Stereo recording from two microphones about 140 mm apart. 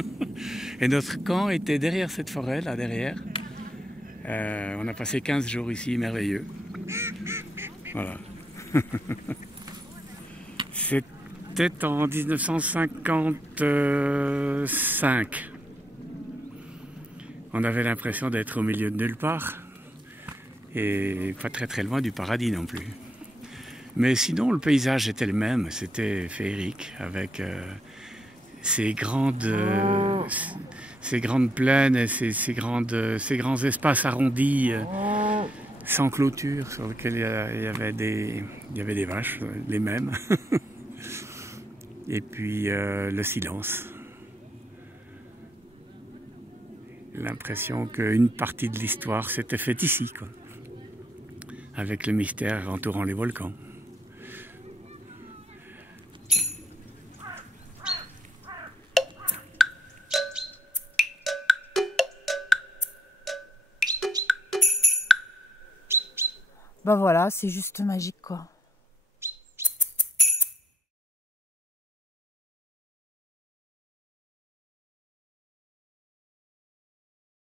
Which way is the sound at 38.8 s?
15° right (ahead or behind).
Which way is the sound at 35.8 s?
15° right (ahead or behind).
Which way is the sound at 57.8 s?
5° right (ahead or behind).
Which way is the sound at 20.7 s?
15° right (ahead or behind).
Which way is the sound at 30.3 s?
10° right (ahead or behind).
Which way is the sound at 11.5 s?
5° right (ahead or behind).